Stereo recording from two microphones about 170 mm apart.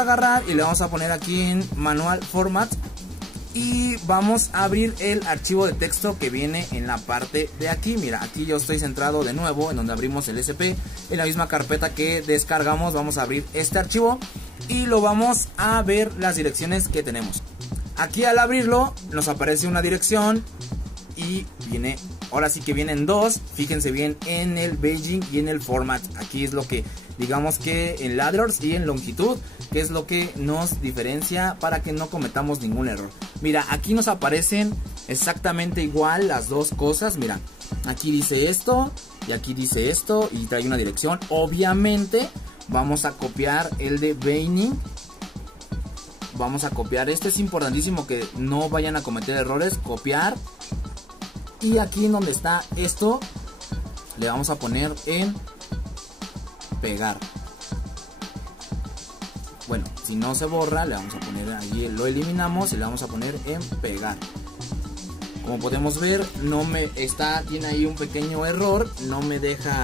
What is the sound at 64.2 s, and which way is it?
Music, centre (ahead or behind).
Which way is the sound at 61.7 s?
25° left (ahead or behind).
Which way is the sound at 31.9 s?
Centre (ahead or behind).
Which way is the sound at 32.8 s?
15° left (ahead or behind).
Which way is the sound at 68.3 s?
25° left (ahead or behind).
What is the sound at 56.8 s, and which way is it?
Speech, 25° left (ahead or behind).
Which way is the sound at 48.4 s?
15° left (ahead or behind).